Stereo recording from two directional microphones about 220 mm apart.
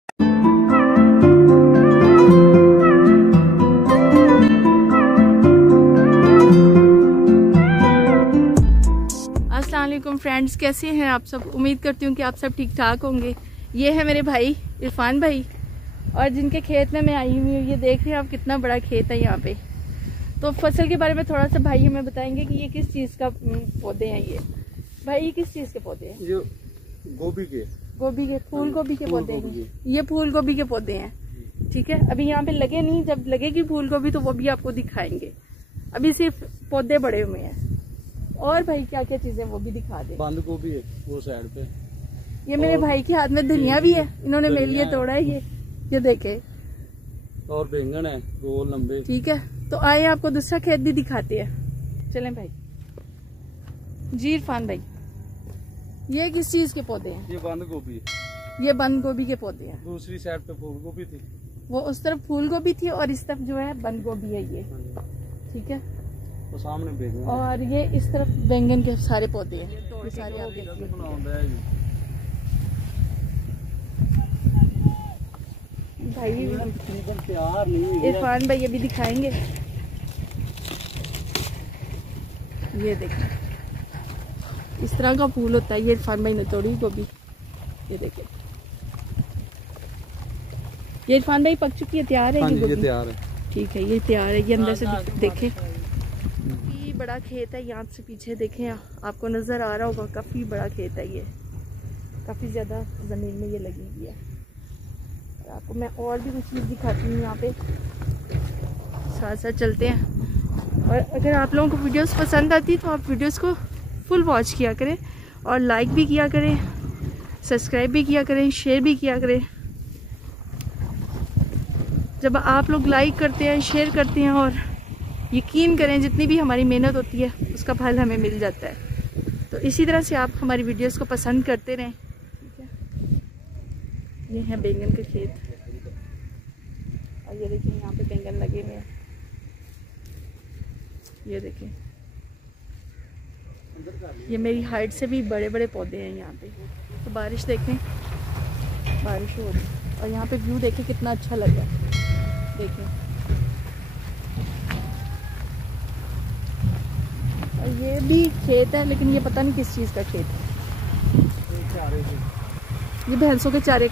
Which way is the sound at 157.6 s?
15° right (ahead or behind).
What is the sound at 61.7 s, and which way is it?
Speech, 15° left (ahead or behind).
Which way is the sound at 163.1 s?
15° right (ahead or behind).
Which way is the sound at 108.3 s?
50° right (ahead or behind).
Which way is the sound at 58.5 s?
15° left (ahead or behind).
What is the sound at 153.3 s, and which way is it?
Rain, 55° right (ahead or behind).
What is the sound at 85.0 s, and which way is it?
Speech, 20° right (ahead or behind).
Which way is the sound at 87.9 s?
25° right (ahead or behind).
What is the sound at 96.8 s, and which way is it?
Speech, 5° left (ahead or behind).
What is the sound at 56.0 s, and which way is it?
Speech, 15° left (ahead or behind).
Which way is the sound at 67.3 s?
20° left (ahead or behind).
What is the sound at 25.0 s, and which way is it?
Speech, 10° left (ahead or behind).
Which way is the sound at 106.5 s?
50° right (ahead or behind).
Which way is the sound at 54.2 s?
Centre (ahead or behind).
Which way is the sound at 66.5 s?
5° right (ahead or behind).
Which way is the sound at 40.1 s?
20° right (ahead or behind).